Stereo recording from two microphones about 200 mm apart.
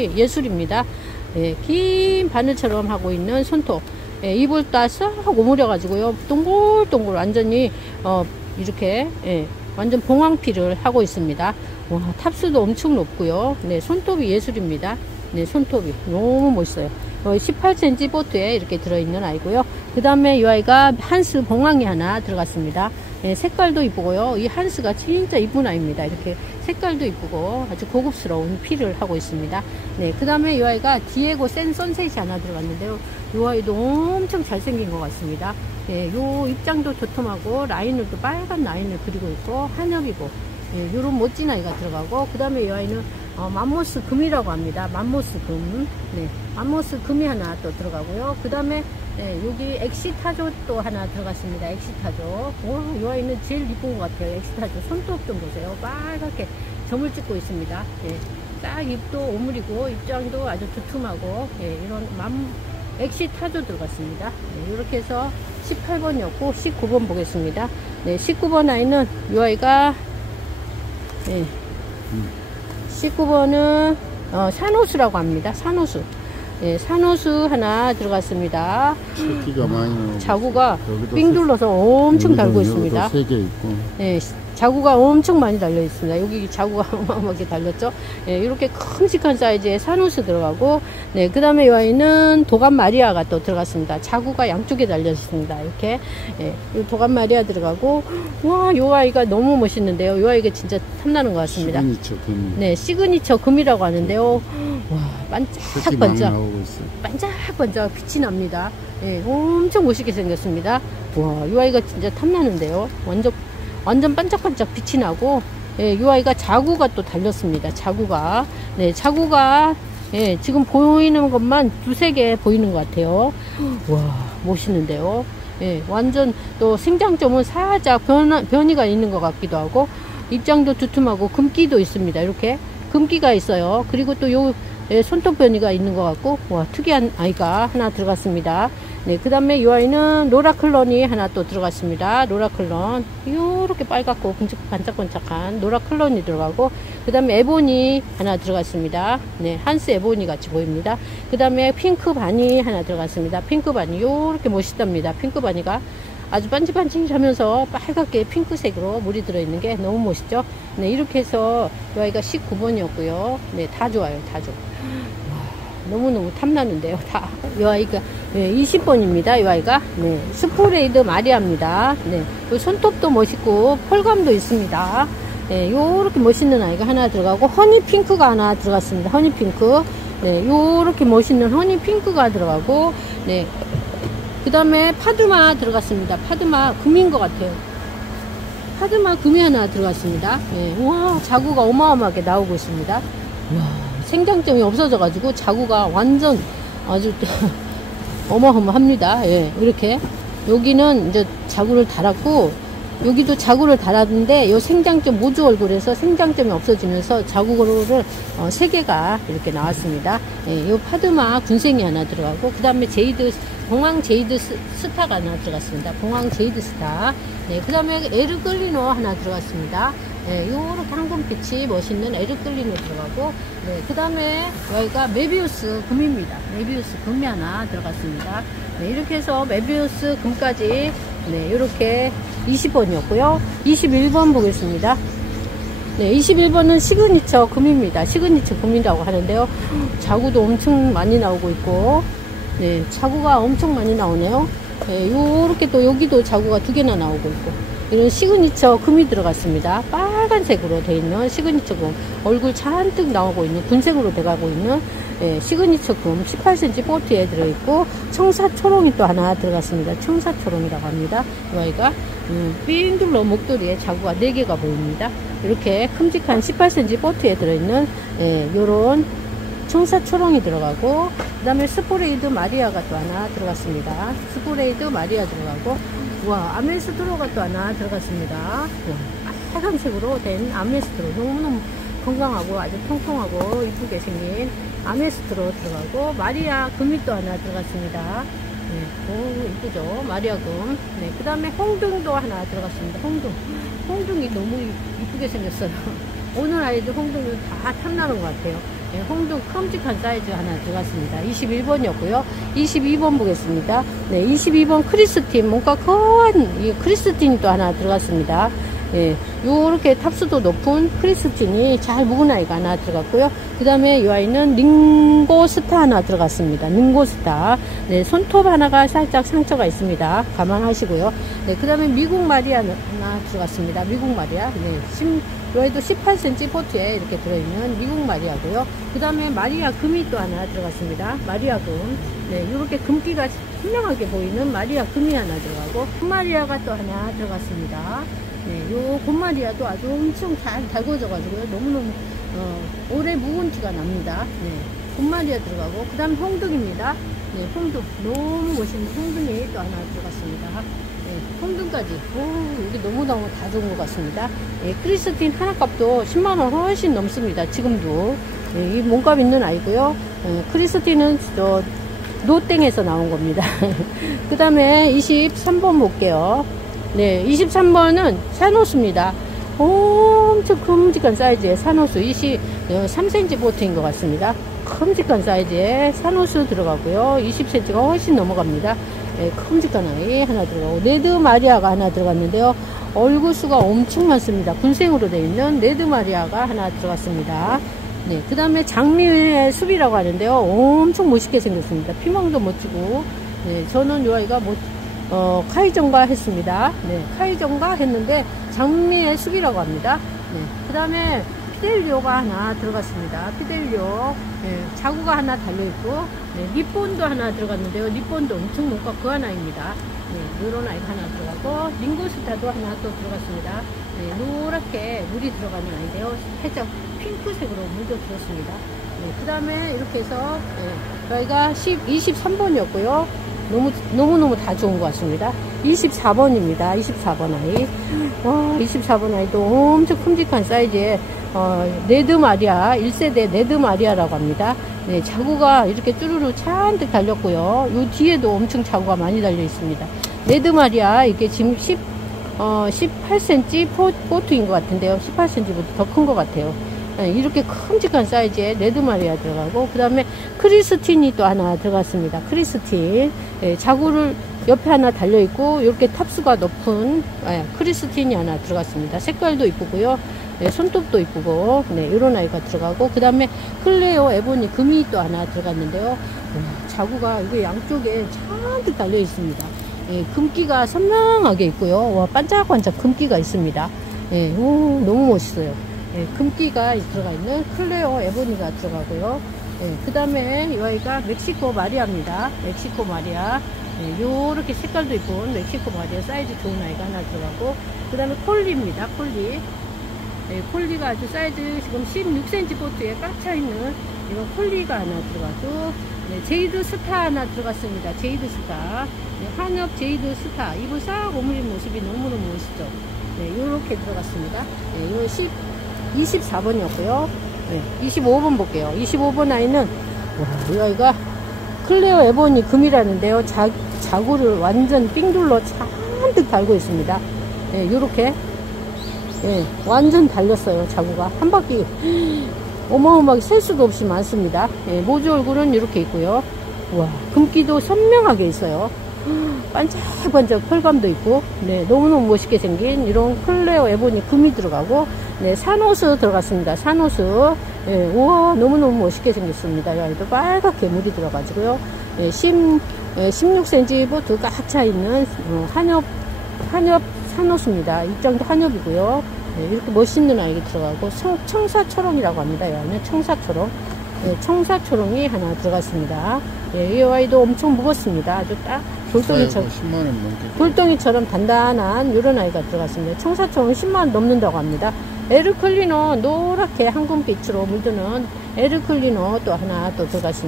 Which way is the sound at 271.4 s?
15° right (ahead or behind).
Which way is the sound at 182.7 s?
30° right (ahead or behind).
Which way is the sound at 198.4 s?
20° right (ahead or behind).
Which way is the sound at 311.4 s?
15° right (ahead or behind).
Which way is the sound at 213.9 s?
25° right (ahead or behind).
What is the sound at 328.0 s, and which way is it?
Speech, 20° right (ahead or behind).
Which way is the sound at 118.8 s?
5° left (ahead or behind).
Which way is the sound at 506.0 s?
15° right (ahead or behind).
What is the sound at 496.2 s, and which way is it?
Speech, 5° right (ahead or behind).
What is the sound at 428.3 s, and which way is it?
Speech, 10° right (ahead or behind).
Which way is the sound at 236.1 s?
20° right (ahead or behind).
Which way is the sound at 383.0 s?
15° right (ahead or behind).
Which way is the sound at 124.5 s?
Centre (ahead or behind).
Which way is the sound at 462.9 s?
30° right (ahead or behind).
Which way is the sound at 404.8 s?
15° right (ahead or behind).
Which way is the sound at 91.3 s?
10° left (ahead or behind).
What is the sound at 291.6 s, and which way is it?
Speech, 10° right (ahead or behind).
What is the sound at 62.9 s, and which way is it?
Speech, 10° right (ahead or behind).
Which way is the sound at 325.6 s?
15° right (ahead or behind).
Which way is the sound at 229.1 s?
10° right (ahead or behind).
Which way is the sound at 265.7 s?
5° right (ahead or behind).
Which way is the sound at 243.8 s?
15° right (ahead or behind).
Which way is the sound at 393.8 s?
15° right (ahead or behind).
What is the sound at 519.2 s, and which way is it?
Speech, 15° right (ahead or behind).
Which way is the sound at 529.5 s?
10° right (ahead or behind).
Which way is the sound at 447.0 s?
5° right (ahead or behind).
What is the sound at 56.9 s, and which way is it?
Speech, 10° right (ahead or behind).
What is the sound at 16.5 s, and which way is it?
Speech, 10° right (ahead or behind).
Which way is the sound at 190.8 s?
20° right (ahead or behind).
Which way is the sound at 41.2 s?
15° right (ahead or behind).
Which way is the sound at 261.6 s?
25° right (ahead or behind).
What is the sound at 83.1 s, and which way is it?
Speech, 25° left (ahead or behind).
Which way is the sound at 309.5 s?
Centre (ahead or behind).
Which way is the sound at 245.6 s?
20° right (ahead or behind).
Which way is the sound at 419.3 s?
15° right (ahead or behind).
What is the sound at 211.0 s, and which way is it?
Speech, 20° right (ahead or behind).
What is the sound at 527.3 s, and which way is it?
Speech, 10° right (ahead or behind).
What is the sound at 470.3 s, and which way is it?
A woman's voice, 15° right (ahead or behind).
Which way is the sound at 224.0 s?
15° right (ahead or behind).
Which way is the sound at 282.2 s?
10° right (ahead or behind).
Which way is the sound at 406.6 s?
5° right (ahead or behind).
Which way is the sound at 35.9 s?
10° right (ahead or behind).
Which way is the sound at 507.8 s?
5° right (ahead or behind).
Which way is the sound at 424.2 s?
5° right (ahead or behind).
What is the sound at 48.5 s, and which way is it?
Speech, 15° right (ahead or behind).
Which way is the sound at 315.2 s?
25° right (ahead or behind).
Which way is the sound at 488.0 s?
10° right (ahead or behind).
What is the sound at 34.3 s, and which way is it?
Speech, 10° right (ahead or behind).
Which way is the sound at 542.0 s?
15° right (ahead or behind).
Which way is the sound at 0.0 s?
Centre (ahead or behind).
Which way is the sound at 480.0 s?
15° right (ahead or behind).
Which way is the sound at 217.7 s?
20° right (ahead or behind).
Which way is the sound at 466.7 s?
15° right (ahead or behind).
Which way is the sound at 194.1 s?
20° right (ahead or behind).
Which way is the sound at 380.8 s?
15° right (ahead or behind).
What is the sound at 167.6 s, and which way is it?
Speech, 5° right (ahead or behind).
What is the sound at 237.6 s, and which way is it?
Speech, 10° right (ahead or behind).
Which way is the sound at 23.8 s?
5° right (ahead or behind).